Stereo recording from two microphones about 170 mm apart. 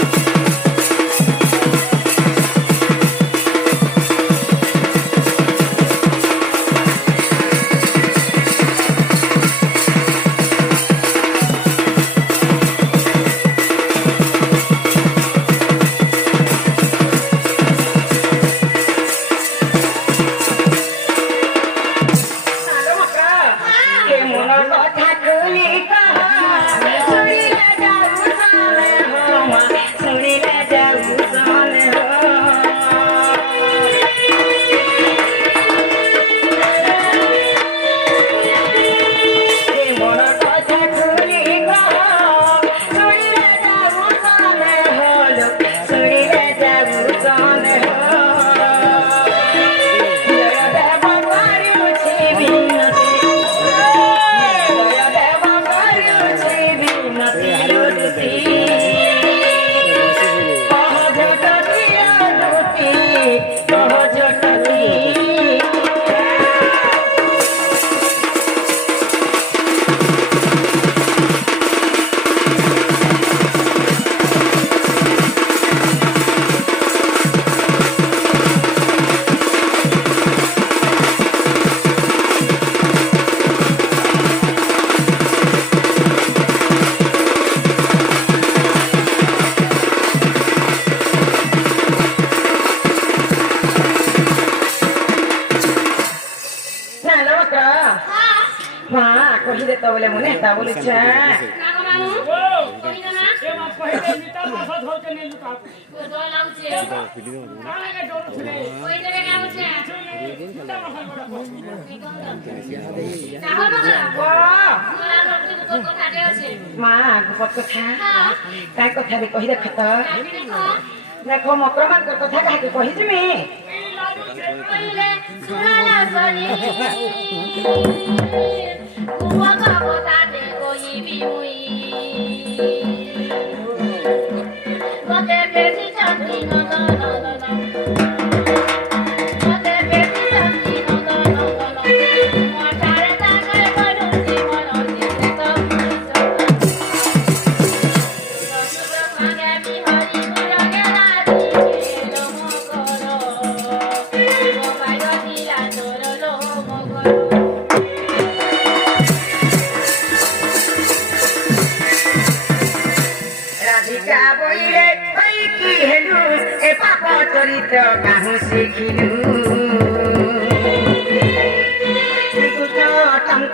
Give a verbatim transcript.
बोले मुने ता बोले छे ना मामू कोई जना ए मां पहिले मिटा पासा धर के ने लुका को दो लाउ छे काला के डोर छे कोई जगह काम छे मिटा पासा बड़ा चाहो ना वाह मोला रोटी को को खाते আছে मां गुपत को खा काय को खाली कहि देख त देखो मकरमान को कथा काहे कहि जिमे पहिले सुना ना Sunny Uwa kako tate koyi biwi Kote peti chanti no no no no no Kote peti chanti no no no no no Mwa chare takay koyuti moyoti Seko muiso Sosubro kage mi hori muro gerati Lo mokoro Mo bayo tira toro lo mokoro चरित्र काहु सिखिनु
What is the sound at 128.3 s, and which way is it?
Music, 40° left (ahead or behind).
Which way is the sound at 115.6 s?
30° right (ahead or behind).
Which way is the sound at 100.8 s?
35° left (ahead or behind).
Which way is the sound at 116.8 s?
40° left (ahead or behind).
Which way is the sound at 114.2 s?
40° left (ahead or behind).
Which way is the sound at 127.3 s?
40° left (ahead or behind).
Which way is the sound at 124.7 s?
40° left (ahead or behind).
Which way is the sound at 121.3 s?
40° left (ahead or behind).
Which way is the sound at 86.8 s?
Centre (ahead or behind).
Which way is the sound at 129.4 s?
40° left (ahead or behind).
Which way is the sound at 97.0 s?
35° left (ahead or behind).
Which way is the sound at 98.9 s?
35° left (ahead or behind).